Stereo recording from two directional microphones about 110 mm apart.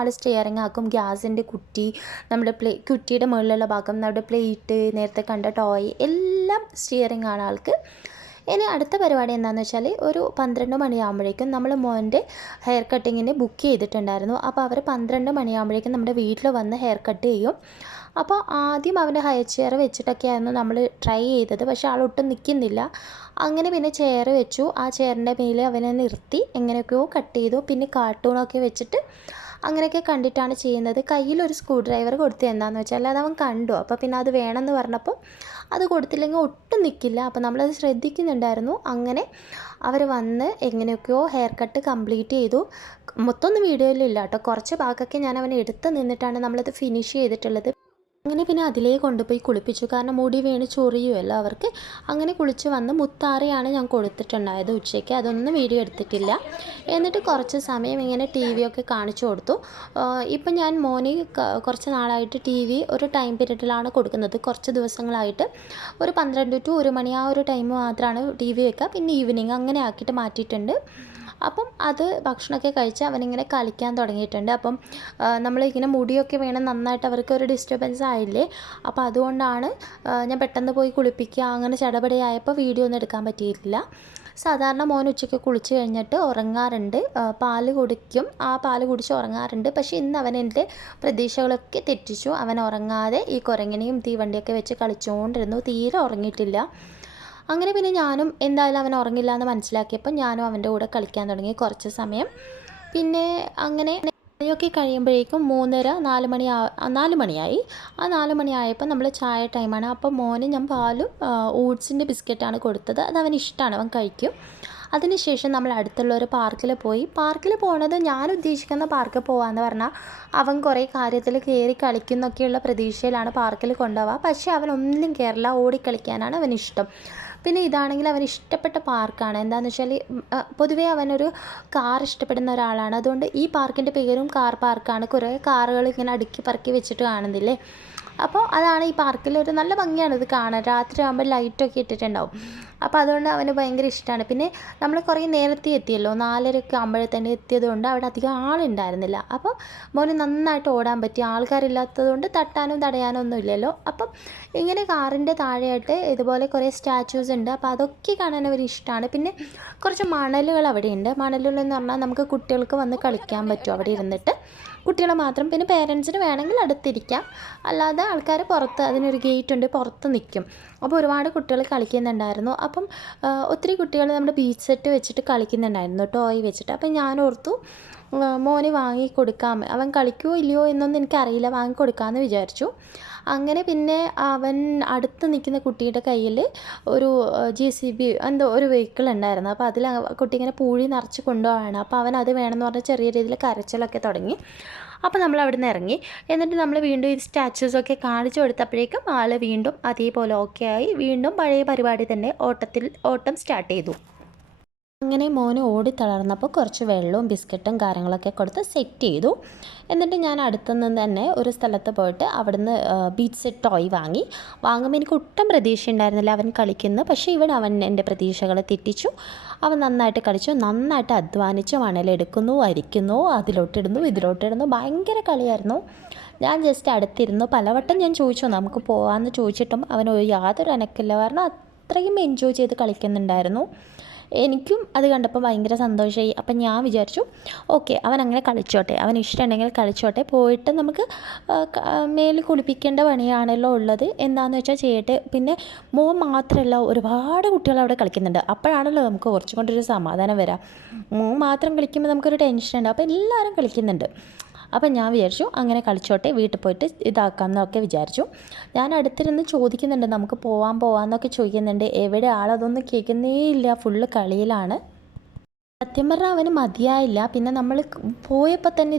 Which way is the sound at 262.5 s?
25° right (ahead or behind).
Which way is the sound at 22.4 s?
45° right (ahead or behind).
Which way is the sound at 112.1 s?
45° right (ahead or behind).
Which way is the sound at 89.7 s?
35° right (ahead or behind).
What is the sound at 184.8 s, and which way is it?
Speech, 35° right (ahead or behind).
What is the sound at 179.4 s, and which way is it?
Speech, 40° right (ahead or behind).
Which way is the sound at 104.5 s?
60° right (ahead or behind).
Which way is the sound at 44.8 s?
30° right (ahead or behind).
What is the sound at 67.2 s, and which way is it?
A woman's voice, 40° right (ahead or behind).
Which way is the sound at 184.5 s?
15° right (ahead or behind).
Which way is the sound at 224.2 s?
45° right (ahead or behind).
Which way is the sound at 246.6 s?
70° right (ahead or behind).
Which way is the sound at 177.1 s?
30° right (ahead or behind).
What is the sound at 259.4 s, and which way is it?
Speech, 35° right (ahead or behind).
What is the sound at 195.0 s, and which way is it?
A woman's voice, 5° right (ahead or behind).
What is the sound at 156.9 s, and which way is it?
Speech, 30° right (ahead or behind).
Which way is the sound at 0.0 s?
35° right (ahead or behind).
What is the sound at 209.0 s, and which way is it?
A woman's voice, 50° right (ahead or behind).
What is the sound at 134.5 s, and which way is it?
A woman's voice, 35° right (ahead or behind).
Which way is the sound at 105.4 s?
35° right (ahead or behind).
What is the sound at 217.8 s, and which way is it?
A woman's voice, 60° right (ahead or behind).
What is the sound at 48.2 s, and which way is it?
A woman's voice, 45° right (ahead or behind).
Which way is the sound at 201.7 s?
20° right (ahead or behind).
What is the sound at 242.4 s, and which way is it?
A woman's voice, 45° right (ahead or behind).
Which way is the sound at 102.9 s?
35° right (ahead or behind).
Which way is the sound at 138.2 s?
25° right (ahead or behind).